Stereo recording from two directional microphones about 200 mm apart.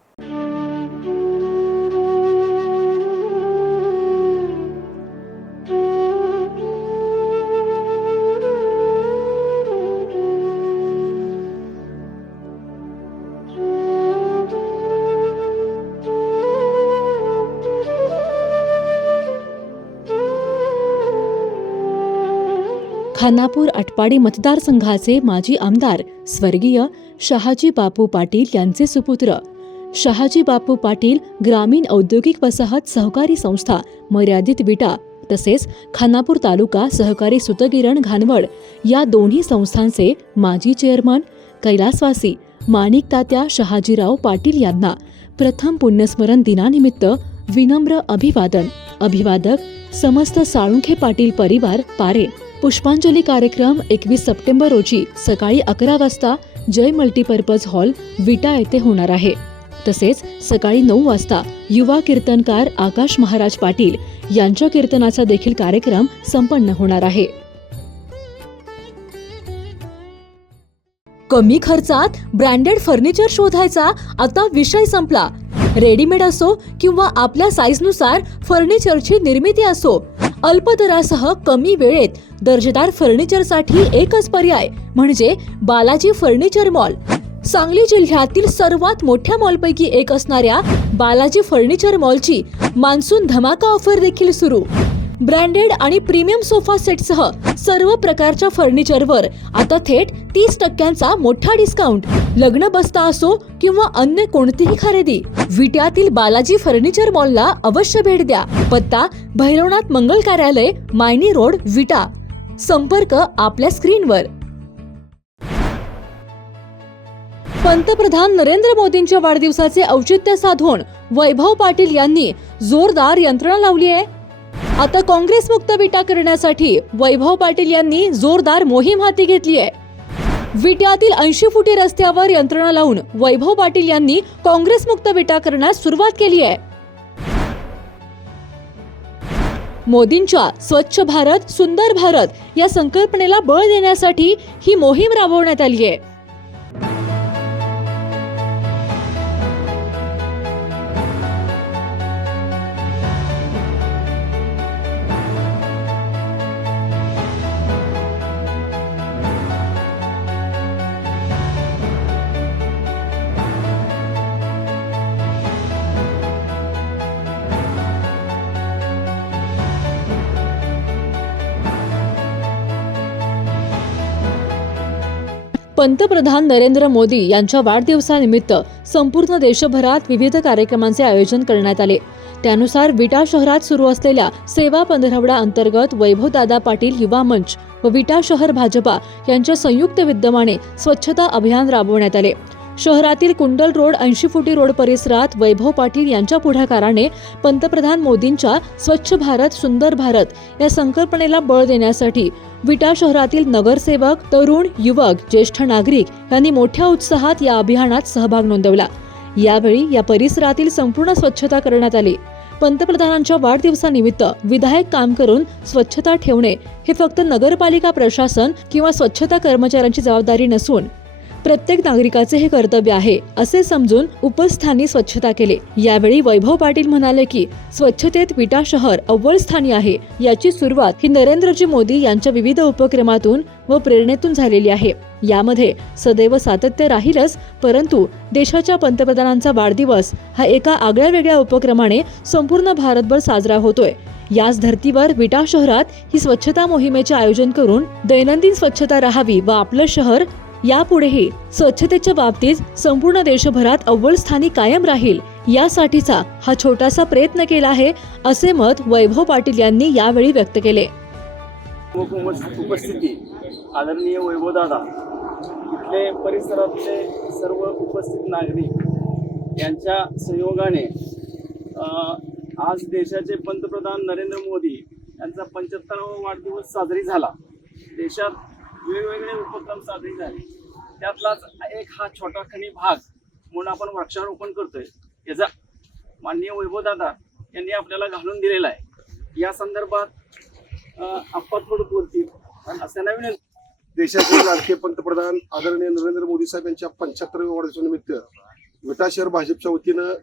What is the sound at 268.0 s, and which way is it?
Speech, 5° right (ahead or behind).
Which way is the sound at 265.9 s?
5° right (ahead or behind).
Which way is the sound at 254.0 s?
30° left (ahead or behind).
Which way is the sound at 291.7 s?
Centre (ahead or behind).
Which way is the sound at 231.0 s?
25° left (ahead or behind).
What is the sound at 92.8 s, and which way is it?
A woman's voice, 20° left (ahead or behind).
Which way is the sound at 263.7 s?
5° right (ahead or behind).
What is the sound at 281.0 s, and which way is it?
Speech, 5° right (ahead or behind).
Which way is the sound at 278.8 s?
10° right (ahead or behind).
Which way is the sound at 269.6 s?
5° right (ahead or behind).